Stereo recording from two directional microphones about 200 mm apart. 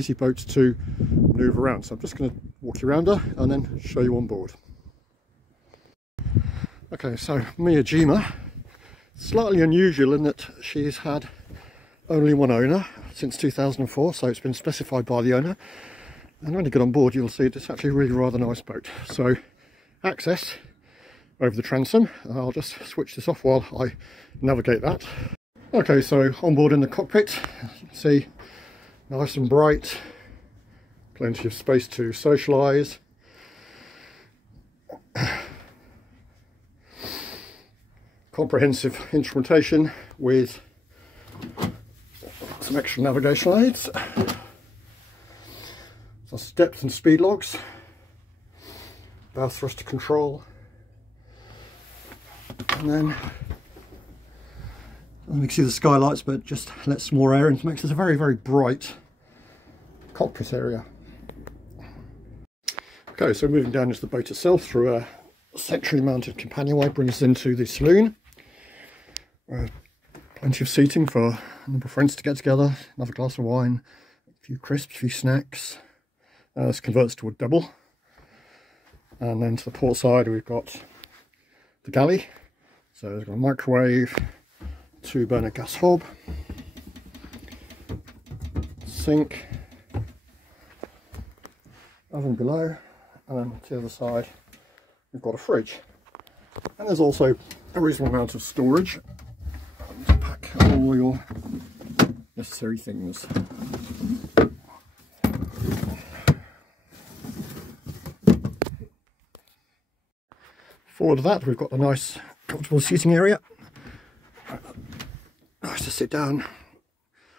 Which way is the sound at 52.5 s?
10° left (ahead or behind).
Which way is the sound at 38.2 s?
Centre (ahead or behind).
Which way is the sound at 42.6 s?
10° left (ahead or behind).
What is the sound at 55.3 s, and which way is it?
Speech, centre (ahead or behind).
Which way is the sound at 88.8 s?
5° right (ahead or behind).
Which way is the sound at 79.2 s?
Centre (ahead or behind).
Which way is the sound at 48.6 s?
15° left (ahead or behind).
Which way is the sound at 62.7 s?
Centre (ahead or behind).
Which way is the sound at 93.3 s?
10° right (ahead or behind).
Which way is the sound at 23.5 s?
Centre (ahead or behind).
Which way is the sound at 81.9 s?
5° right (ahead or behind).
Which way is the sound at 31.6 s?
5° right (ahead or behind).